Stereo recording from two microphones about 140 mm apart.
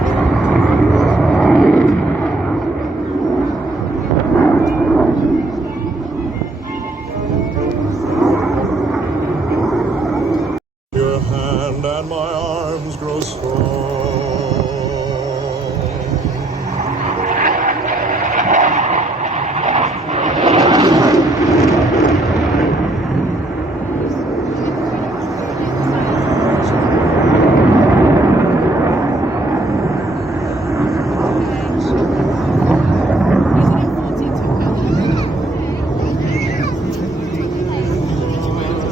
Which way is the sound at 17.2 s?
75° right (ahead or behind).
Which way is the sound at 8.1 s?
Centre (ahead or behind).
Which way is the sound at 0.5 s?
5° left (ahead or behind).